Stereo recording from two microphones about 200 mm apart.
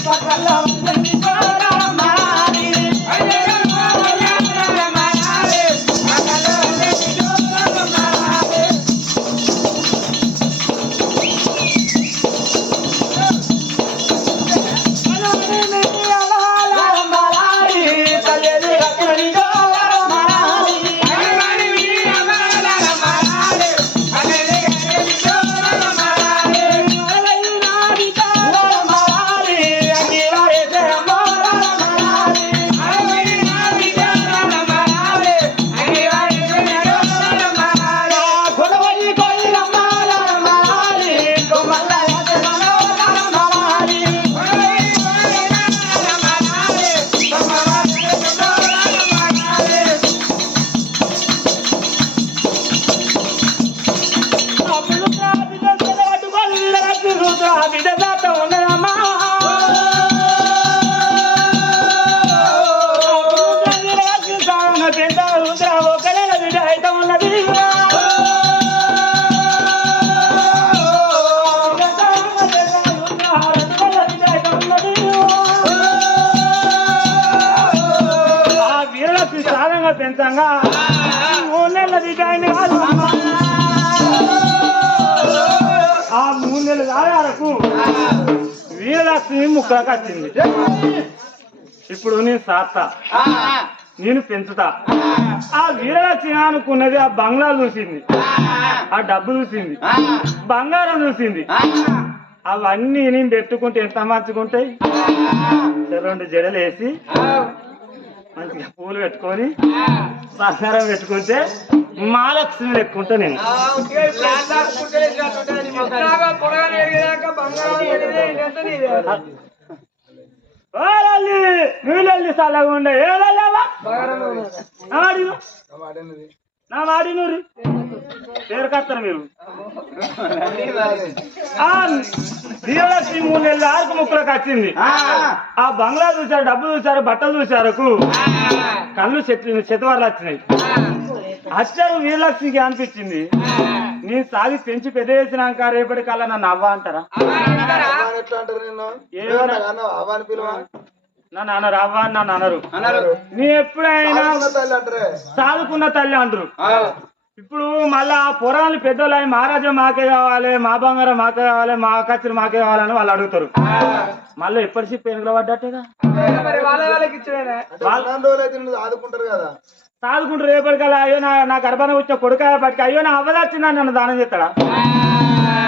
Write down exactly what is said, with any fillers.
పెంచంగా మూడు నెలల బిడ్డ కాదు ఆ మూడు నెలల దాదాపు వీరలక్ష్మి ముక్కలకు వచ్చింది. ఇప్పుడు నేను సాత్తా నేను పెంచుతా. ఆ వీరలక్ష్మి అనుకున్నది ఆ బంగ్లా చూసింది, ఆ డబ్బు చూసింది, బంగారం చూసింది. అవన్నీ నేను పెట్టుకుంటే ఎంత మంచుకుంటాయి. రెండు జడలు వేసి మంచిగా పూలు పెట్టుకొని బంగారం పెట్టుకుంటే మహాలక్ష్మి లెక్కుంటా నేను. నీళ్ళల్లి చల్లగా ఉండే ఏళ్ళవా నా వాడి నూరి పేరుకొస్తారు మీరు. వీరలక్ష్మి మూడు నెలల ఆరుకు ముక్కలకు వచ్చింది. ఆ బంగ్లా చూసారు, డబ్బు చూసారు, బట్టలు చూసారు, కళ్ళు చెట్లు చెత్తవారులు వచ్చినాయి. వచ్చారు వీరలక్ష్మికి అనిపించింది నేను సాగి పెంచి పెద్ద చేసినాక రేపటి కల్లా నన్ను అవ్వ అంటారా? నన్ను అనరు, అవ్వ అని నన్ను అనరు. నీ ఎప్పుడైనా సాదుకున్న తల్లి అంటారు. ఇప్పుడు మళ్ళా పురాణాలు పెద్దోళ్ళు అయి మహారాజా మాకే కావాలి, మా బంగారం మాకే కావాలి, మా కచ్చరి మాకే కావాలని వాళ్ళు అడుగుతారు. మళ్ళీ ఎప్పటి చెప్పి ఎనుగులో పడ్డట్టేగా ఆదుకుంటారు కదా. సాదుకుంటారు రేపటికల్లా అయ్యో నా నా గర్భాన వచ్చిన కొడుకాయ పట్టుకు అయ్యో నా అవ్వదచ్చిందని నన్ను దానం చేస్తాడా?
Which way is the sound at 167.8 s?
15° right (ahead or behind).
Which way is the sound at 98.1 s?
Centre (ahead or behind).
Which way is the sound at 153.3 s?
10° right (ahead or behind).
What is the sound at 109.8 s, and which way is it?
Music, 5° right (ahead or behind).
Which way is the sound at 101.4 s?
5° left (ahead or behind).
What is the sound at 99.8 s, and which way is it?
Speech, 5° left (ahead or behind).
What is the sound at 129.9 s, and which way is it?
A man's voice, 65° left (ahead or behind).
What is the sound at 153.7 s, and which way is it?
A man's voice, 10° right (ahead or behind).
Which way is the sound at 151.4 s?
10° right (ahead or behind).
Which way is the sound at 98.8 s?
10° right (ahead or behind).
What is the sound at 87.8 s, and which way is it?
Music, centre (ahead or behind).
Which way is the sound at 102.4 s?
10° right (ahead or behind).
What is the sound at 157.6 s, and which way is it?
A man's voice, 5° right (ahead or behind).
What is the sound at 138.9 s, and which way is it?
A man's voice, 10° right (ahead or behind).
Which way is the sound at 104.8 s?
Centre (ahead or behind).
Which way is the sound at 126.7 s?
10° right (ahead or behind).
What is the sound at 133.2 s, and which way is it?
A man's voice, 10° right (ahead or behind).